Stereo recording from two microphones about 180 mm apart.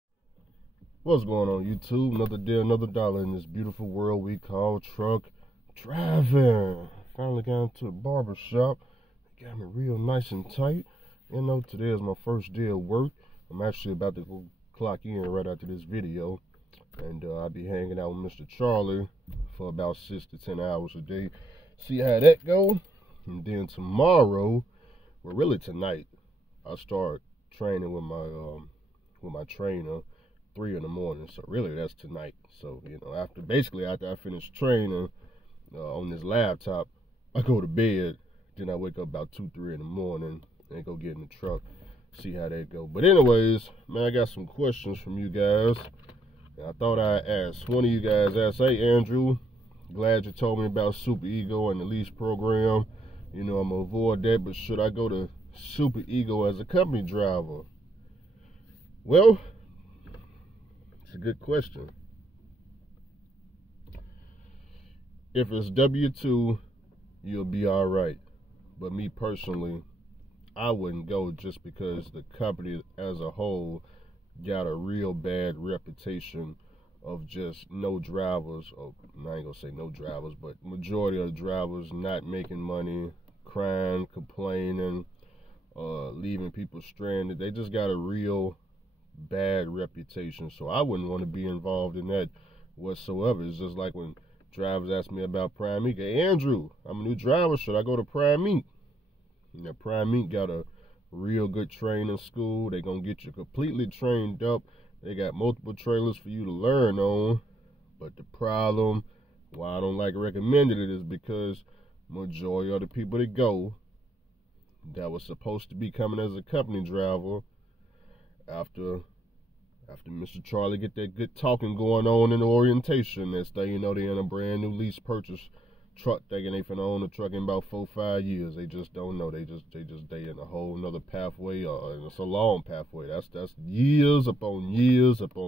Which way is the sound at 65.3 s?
35° left (ahead or behind).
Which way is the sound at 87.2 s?
30° left (ahead or behind).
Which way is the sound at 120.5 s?
40° left (ahead or behind).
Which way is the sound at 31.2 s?
30° left (ahead or behind).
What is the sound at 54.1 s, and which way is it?
Speech, 35° left (ahead or behind).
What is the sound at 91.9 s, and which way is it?
Speech, 30° left (ahead or behind).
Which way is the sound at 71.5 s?
35° left (ahead or behind).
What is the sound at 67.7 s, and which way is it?
Speech, 30° left (ahead or behind).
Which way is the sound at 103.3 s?
35° left (ahead or behind).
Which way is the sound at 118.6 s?
30° left (ahead or behind).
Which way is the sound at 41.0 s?
40° left (ahead or behind).